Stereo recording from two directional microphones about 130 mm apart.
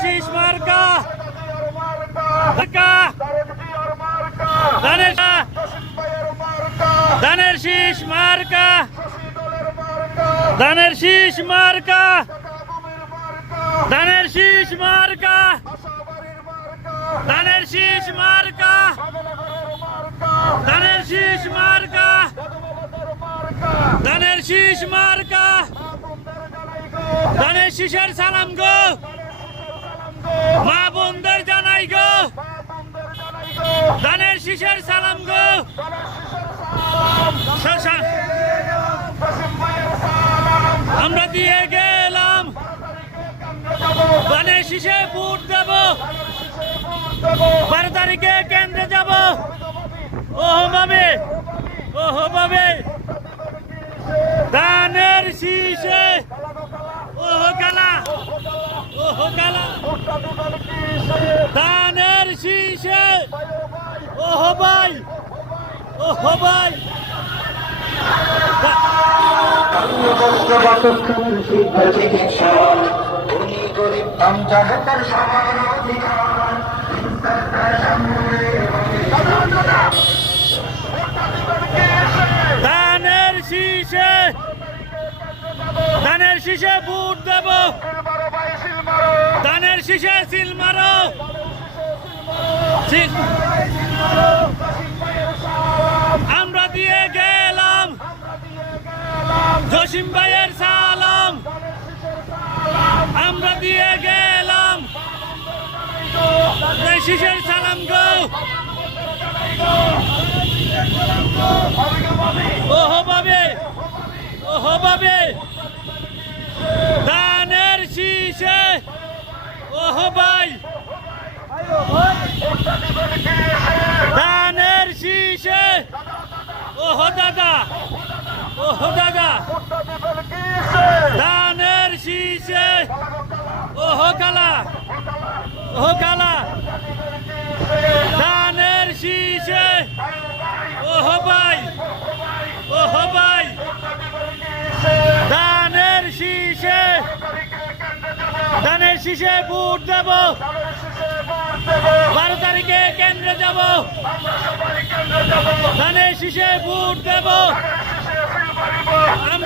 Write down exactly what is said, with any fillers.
शीश मार्का ধানের শীষ মার্কা ধানের শীষ মার্কা ধানের শীষ মার্কা ধানের শীষ মার্কা ধানের শীষ মার্কা ধানের শীষ মার্কা ধানের শীষের সালাম গো মা বোনদের জানাই গো ধানের শীষের সালাম গো আমরা দিয়ে গেলাম ধানের শীষে ভোট দেব বারো তারিখে কেন্দ্রে যাব ওহো ভাবে ওহো ভাবে ধানের শীষে ওহো কালা ওহো কালা ধানের শীষে ওহো ভাই ওহো ভাই ধানের শীষে ধানের শীষে ভোট দেব ধানের শীষে সিল মারো আমরা দিয়ে গেলাম জসিম ভাইয়ের সালাম আমরা দিয়ে গেলাম শীষের সালাম গো ওহো বাবে ওহো বাবে ধানের শীষে ওহো ভাই ধানের শীষে ওহো দাদা ওহো দাদা ধানের শীষে ওহো কালা ওহো কালা ধানের শীষে ওহো ভাই ওহো ভাই ধানের শীষে ধানের শীষে ভোট দেব বারো তারিখে কেন্দ্রে যাব ধানের শীষে ভোট দেব।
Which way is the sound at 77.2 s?
15° left (ahead or behind).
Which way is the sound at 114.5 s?
40° right (ahead or behind).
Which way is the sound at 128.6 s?
40° right (ahead or behind).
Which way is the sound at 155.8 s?
35° right (ahead or behind).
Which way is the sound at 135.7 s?
35° right (ahead or behind).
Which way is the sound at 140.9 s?
90° right.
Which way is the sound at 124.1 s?
25° right (ahead or behind).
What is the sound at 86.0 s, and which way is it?
A man's voice, 20° right (ahead or behind).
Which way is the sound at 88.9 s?
30° left (ahead or behind).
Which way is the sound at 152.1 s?
35° right (ahead or behind).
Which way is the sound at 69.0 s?
20° right (ahead or behind).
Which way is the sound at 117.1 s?
50° right (ahead or behind).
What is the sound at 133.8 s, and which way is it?
Speech, 45° right (ahead or behind).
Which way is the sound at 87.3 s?
45° right (ahead or behind).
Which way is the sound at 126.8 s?
55° right (ahead or behind).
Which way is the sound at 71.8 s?
35° left (ahead or behind).